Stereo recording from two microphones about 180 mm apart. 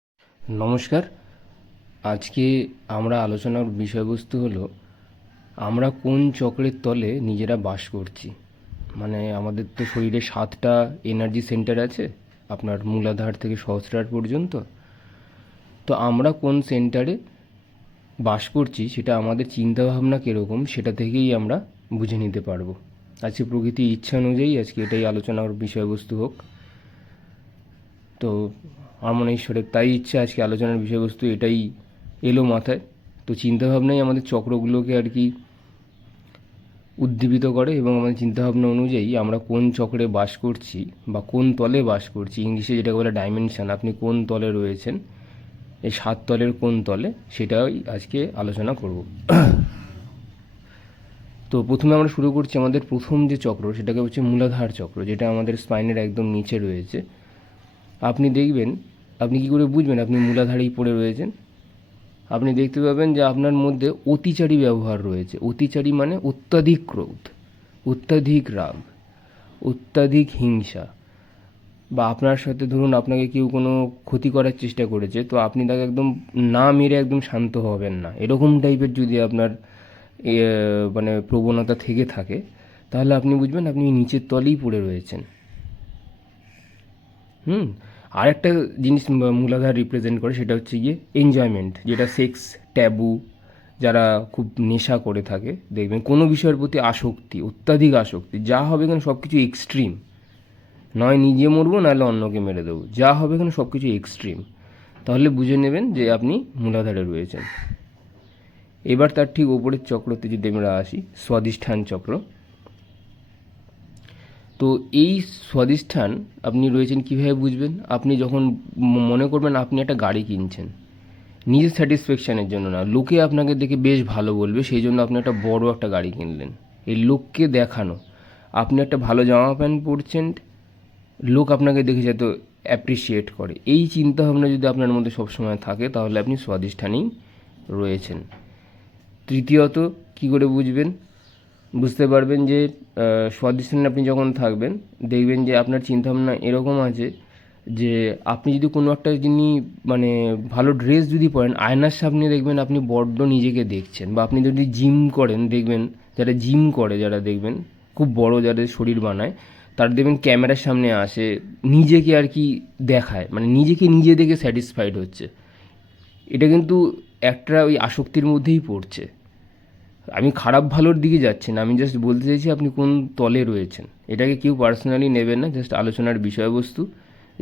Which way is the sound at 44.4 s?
5° left (ahead or behind).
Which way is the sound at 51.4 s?
5° left (ahead or behind).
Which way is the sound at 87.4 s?
Centre (ahead or behind).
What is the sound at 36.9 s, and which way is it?
Speech, 5° left (ahead or behind).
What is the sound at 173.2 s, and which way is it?
Speech, 5° left (ahead or behind).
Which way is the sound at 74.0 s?
15° left (ahead or behind).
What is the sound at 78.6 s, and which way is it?
Speech, 15° left (ahead or behind).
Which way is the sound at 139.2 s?
5° left (ahead or behind).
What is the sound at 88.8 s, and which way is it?
Speech, 10° left (ahead or behind).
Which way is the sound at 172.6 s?
Centre (ahead or behind).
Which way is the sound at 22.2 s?
5° left (ahead or behind).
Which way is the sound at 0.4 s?
20° right (ahead or behind).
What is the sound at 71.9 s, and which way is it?
Speech, 5° left (ahead or behind).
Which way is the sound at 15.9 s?
Centre (ahead or behind).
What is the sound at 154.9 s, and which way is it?
Speech, centre (ahead or behind).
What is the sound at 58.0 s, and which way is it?
Speech, 5° left (ahead or behind).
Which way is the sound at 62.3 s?
Centre (ahead or behind).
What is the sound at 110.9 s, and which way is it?
Speech, 10° left (ahead or behind).